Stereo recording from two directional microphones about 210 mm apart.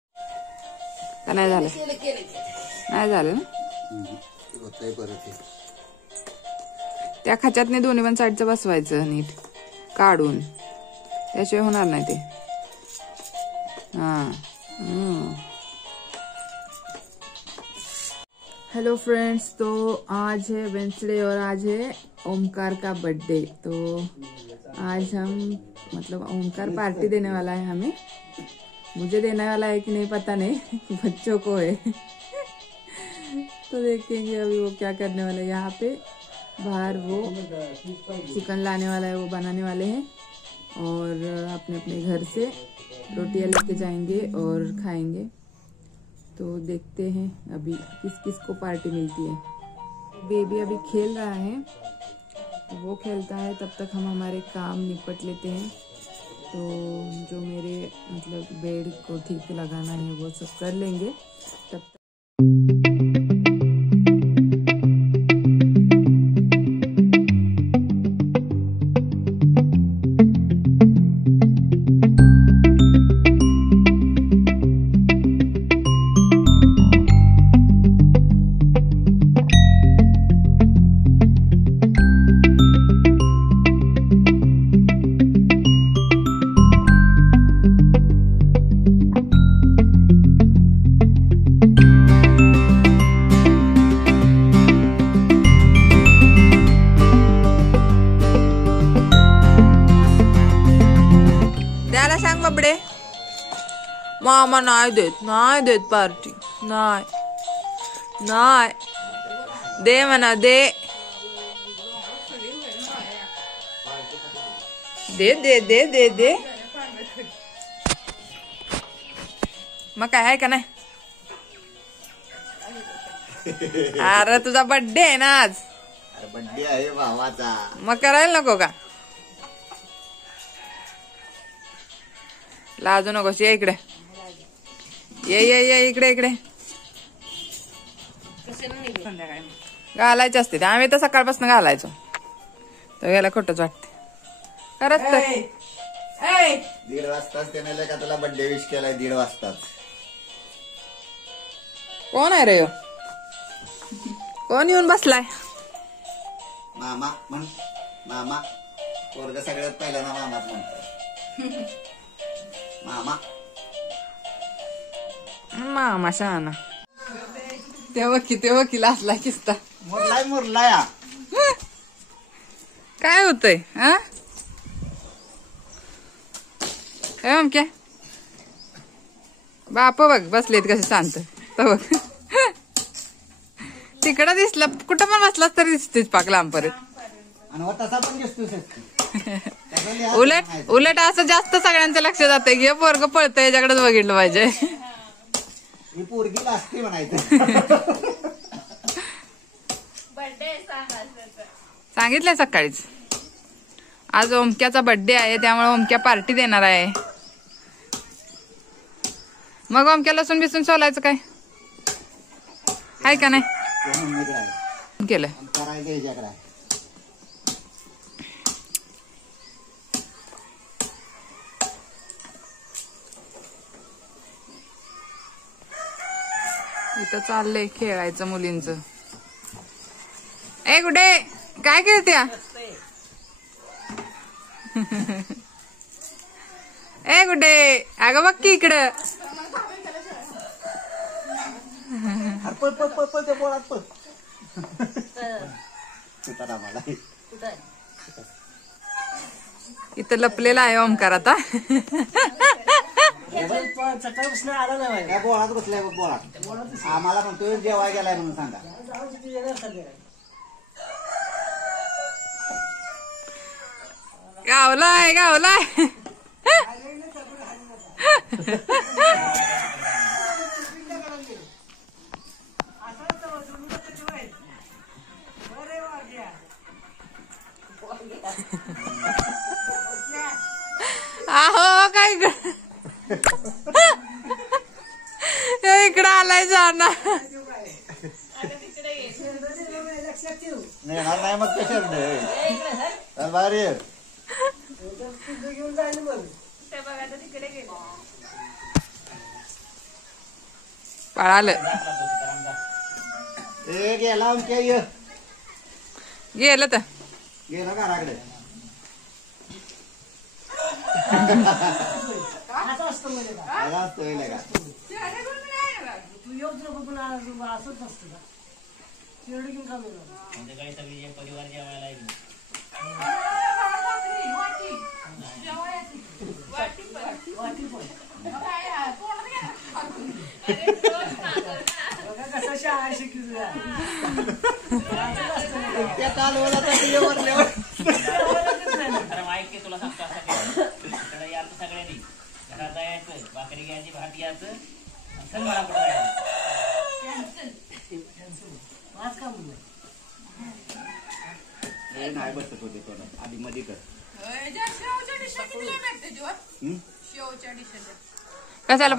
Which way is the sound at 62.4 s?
Centre (ahead or behind).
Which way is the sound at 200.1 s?
10° left (ahead or behind).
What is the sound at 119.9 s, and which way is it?
Speech, 5° right (ahead or behind).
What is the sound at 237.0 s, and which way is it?
A woman's voice, 5° right (ahead or behind).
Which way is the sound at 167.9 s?
15° right (ahead or behind).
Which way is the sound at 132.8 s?
5° right (ahead or behind).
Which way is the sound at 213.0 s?
Centre (ahead or behind).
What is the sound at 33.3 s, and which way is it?
Music, centre (ahead or behind).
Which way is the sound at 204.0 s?
5° right (ahead or behind).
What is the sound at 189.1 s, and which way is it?
Speech, 5° right (ahead or behind).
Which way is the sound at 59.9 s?
Centre (ahead or behind).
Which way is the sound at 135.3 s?
15° right (ahead or behind).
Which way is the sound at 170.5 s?
10° right (ahead or behind).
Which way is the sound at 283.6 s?
Centre (ahead or behind).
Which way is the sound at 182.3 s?
Centre (ahead or behind).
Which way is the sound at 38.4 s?
5° right (ahead or behind).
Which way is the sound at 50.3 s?
Centre (ahead or behind).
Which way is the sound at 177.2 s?
5° right (ahead or behind).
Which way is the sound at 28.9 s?
Centre (ahead or behind).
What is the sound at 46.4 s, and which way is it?
Speech, centre (ahead or behind).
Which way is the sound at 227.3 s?
5° right (ahead or behind).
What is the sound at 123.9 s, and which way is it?
Speech, 5° right (ahead or behind).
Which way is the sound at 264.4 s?
10° right (ahead or behind).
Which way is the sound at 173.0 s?
Centre (ahead or behind).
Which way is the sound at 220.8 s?
10° left (ahead or behind).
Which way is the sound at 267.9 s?
5° right (ahead or behind).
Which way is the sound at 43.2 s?
Centre (ahead or behind).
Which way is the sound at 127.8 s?
Centre (ahead or behind).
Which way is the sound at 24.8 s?
Centre (ahead or behind).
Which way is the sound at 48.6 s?
5° right (ahead or behind).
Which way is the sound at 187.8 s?
25° right (ahead or behind).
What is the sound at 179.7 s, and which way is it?
Speech, centre (ahead or behind).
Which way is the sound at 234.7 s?
5° right (ahead or behind).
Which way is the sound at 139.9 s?
Centre (ahead or behind).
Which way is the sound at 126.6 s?
55° right (ahead or behind).